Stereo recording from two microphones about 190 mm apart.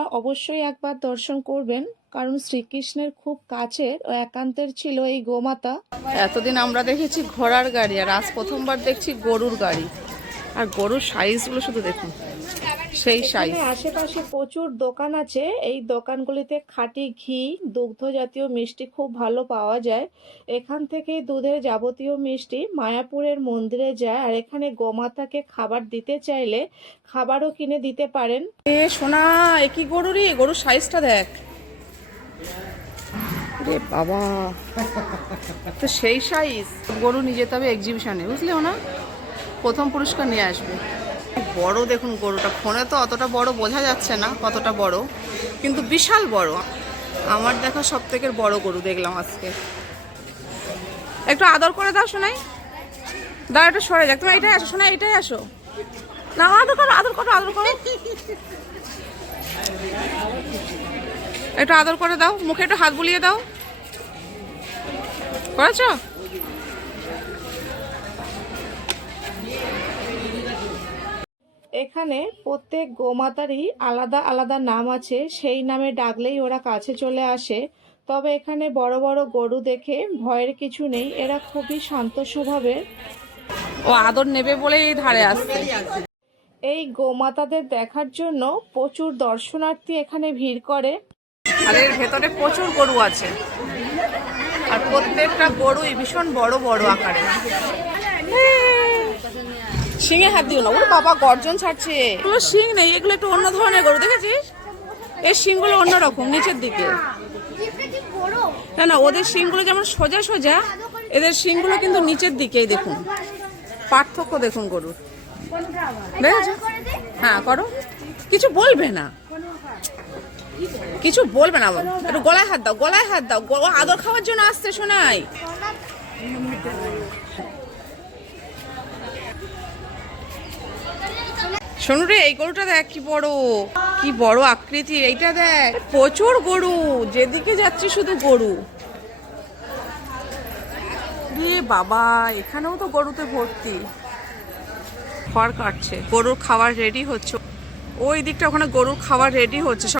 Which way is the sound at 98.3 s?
15° left (ahead or behind).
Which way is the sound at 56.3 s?
10° left (ahead or behind).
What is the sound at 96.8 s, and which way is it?
Speech, 15° left (ahead or behind).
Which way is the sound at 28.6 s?
20° left (ahead or behind).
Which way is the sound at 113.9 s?
15° left (ahead or behind).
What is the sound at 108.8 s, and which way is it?
Speech, 40° left (ahead or behind).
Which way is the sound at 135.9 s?
Centre (ahead or behind).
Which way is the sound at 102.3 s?
25° left (ahead or behind).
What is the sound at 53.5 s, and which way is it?
Speech, 5° left (ahead or behind).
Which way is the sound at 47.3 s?
5° right (ahead or behind).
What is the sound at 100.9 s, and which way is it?
Speech, 15° left (ahead or behind).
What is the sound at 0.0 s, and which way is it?
Speech, 30° right (ahead or behind).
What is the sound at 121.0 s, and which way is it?
Speech, 25° left (ahead or behind).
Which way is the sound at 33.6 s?
20° left (ahead or behind).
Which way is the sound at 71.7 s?
35° right (ahead or behind).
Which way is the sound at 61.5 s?
Centre (ahead or behind).